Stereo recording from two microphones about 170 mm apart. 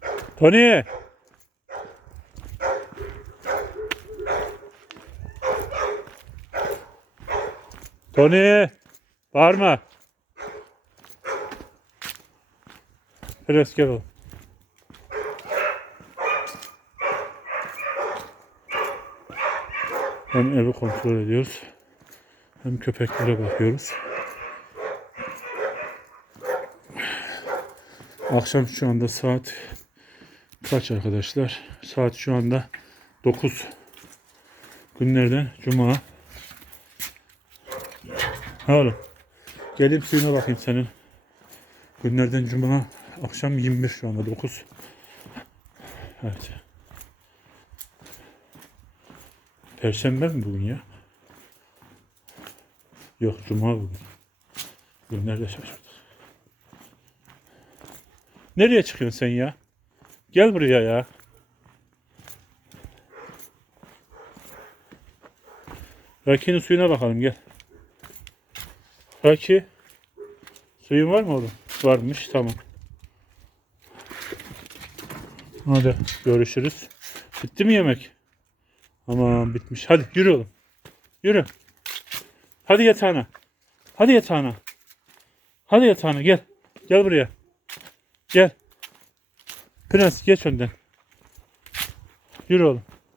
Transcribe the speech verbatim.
Tony. Tony. Bağırma. Biraz gel oğlum. Hem evi kontrol ediyoruz. Hem köpeklere bakıyoruz. Akşam şu anda saat kaç arkadaşlar? Saat şu anda dokuz. Günlerden Cuma. Ha oğlum. Gelip suyuna bakayım senin. Günlerden Cuma. Akşam yirmi bir şu anda dokuz. Evet. Perşembe mi bugün ya? Yok, Cuma bugün. Günlerde şaşırdık. Nereye çıkıyorsun sen ya? Gel buraya ya. Raki'nin suyuna bakalım, gel. Raki. Suyun var mı oğlum? Varmış, tamam. Hadi görüşürüz. Bitti mi yemek? Aman bitmiş. Hadi yürü oğlum. Yürü. Hadi yatağına. Hadi yatağına. Hadi yatağına gel. Gel buraya. Gel. Prens geç önden. Yürü oğlum.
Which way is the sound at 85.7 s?
10° left (ahead or behind).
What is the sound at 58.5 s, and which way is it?
Speech, 5° left (ahead or behind).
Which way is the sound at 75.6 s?
5° right (ahead or behind).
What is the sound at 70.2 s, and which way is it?
Dog, 65° right (ahead or behind).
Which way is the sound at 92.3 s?
5° left (ahead or behind).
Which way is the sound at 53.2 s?
15° left (ahead or behind).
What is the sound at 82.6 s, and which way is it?
Speech, 10° left (ahead or behind).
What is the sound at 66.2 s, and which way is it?
Speech, 5° left (ahead or behind).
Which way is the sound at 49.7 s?
10° left (ahead or behind).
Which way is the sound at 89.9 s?
15° left (ahead or behind).